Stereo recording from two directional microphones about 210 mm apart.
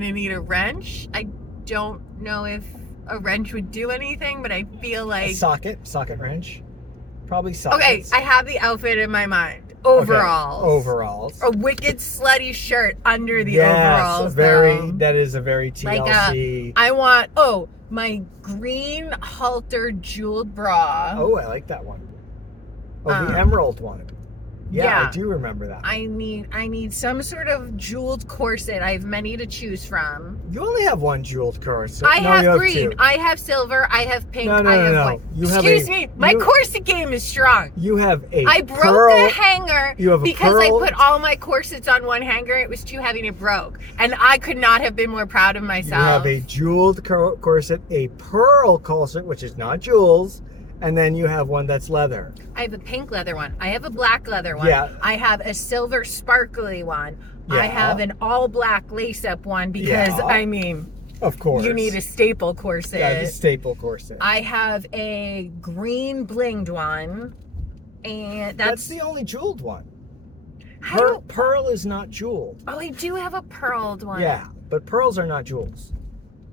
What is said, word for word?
I need a wrench. I don't know if a wrench would do anything, but I feel like... A socket, socket wrench. Probably sockets. Okay, I have the outfit in my mind. Overalls. Okay. Overalls. A wicked slutty shirt under the yes, overalls. Very, though. That is a very T L C. Like a, I want, oh, my green halter jeweled bra. Oh, I like that one. Oh, um, the emerald one. Yeah, yeah, I do remember that. I need I need some sort of jeweled corset. I have many to choose from. You only have one jeweled corset. I no, have, have green. Two. I have silver. I have pink. No, no, I have no, no. white. You Excuse have a, me. My you, corset game is strong. You have a I broke pearl, a hanger you have a because pearl. I put all my corsets on one hanger. It was too heavy and it broke. And I could not have been more proud of myself. You have a jeweled cor- corset, a pearl corset, which is not jewels. And then you have one that's leather. I have a pink leather one. I have a black leather one. Yeah. I have a silver sparkly one. Yeah. I have an all black lace up one because, yeah. I mean, of course, you need a staple corset. Yeah, a staple corset. I have a green blinged one. And that's, that's the only jeweled one. Per- pearl is not jeweled. Oh, I do have a pearled one. Yeah, but pearls are not jewels.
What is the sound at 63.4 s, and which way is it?
Speech, 20° right (ahead or behind).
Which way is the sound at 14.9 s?
20° right (ahead or behind).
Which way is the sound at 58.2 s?
10° left (ahead or behind).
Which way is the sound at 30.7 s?
15° right (ahead or behind).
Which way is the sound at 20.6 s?
15° left (ahead or behind).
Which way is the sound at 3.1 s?
5° left (ahead or behind).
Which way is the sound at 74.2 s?
20° right (ahead or behind).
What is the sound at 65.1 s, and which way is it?
Speech, 10° left (ahead or behind).